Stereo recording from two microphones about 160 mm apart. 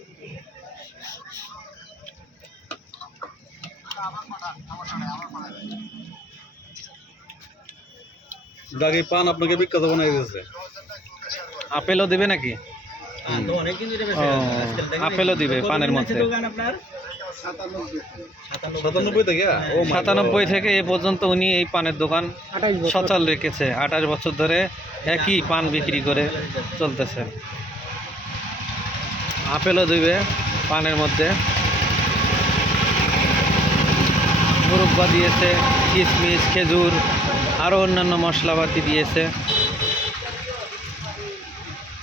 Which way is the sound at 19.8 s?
5° left (ahead or behind).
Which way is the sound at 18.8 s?
85° left.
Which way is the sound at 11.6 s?
5° left (ahead or behind).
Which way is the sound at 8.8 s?
85° left.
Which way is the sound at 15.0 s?
5° left (ahead or behind).